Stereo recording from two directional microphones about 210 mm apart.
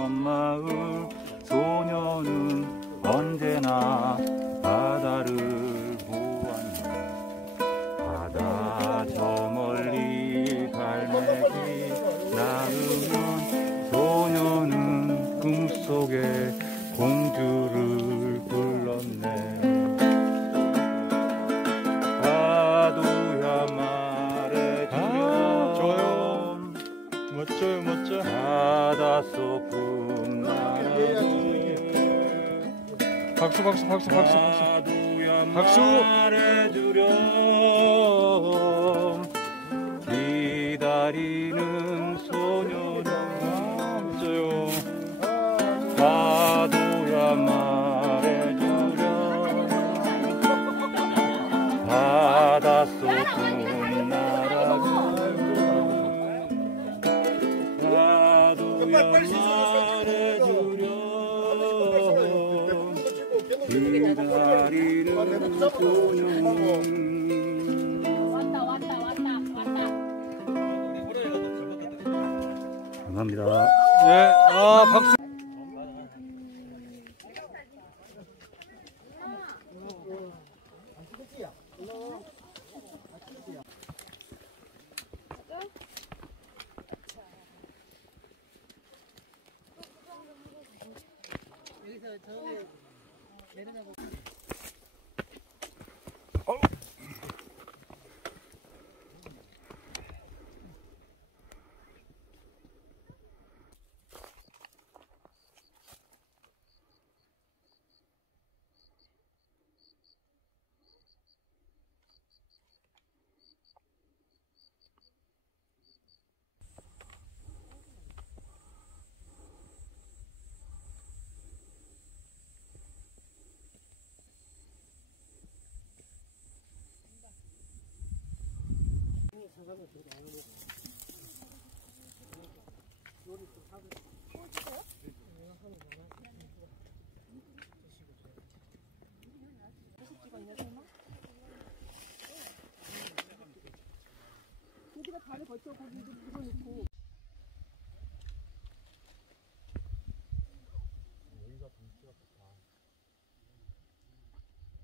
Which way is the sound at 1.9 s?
10° left (ahead or behind).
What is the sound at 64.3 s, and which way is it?
Music, 55° right (ahead or behind).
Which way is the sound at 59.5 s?
30° right (ahead or behind).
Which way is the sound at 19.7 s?
10° right (ahead or behind).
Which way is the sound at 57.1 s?
50° right (ahead or behind).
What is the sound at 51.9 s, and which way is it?
Music, centre (ahead or behind).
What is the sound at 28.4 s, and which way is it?
Music, 5° right (ahead or behind).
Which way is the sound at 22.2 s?
5° right (ahead or behind).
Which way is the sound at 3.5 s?
10° left (ahead or behind).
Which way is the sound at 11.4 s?
35° left (ahead or behind).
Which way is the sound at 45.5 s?
Centre (ahead or behind).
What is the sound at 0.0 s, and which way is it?
Music, centre (ahead or behind).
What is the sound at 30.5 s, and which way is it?
Music, 20° right (ahead or behind).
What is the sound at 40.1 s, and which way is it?
Music, centre (ahead or behind).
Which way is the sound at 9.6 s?
Centre (ahead or behind).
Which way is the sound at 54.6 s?
20° right (ahead or behind).